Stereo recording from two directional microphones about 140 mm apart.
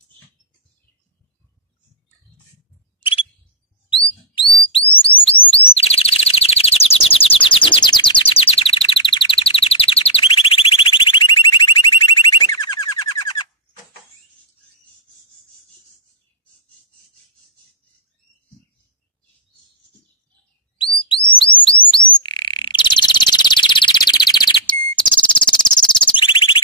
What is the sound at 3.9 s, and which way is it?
Bird, 40° left (ahead or behind).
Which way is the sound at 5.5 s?
45° left (ahead or behind).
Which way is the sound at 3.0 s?
40° left (ahead or behind).